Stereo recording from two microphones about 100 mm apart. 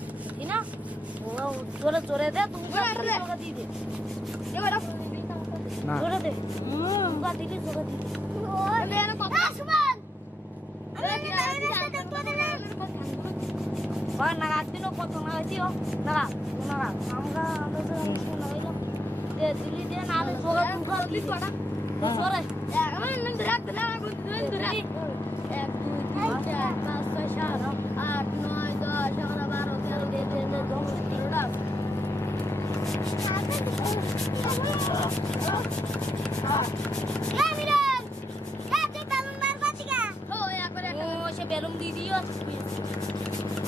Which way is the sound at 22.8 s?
20° left (ahead or behind).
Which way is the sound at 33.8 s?
35° left (ahead or behind).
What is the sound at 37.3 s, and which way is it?
Vehicle, centre (ahead or behind).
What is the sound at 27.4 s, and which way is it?
Vehicle, 20° left (ahead or behind).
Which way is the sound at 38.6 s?
5° right (ahead or behind).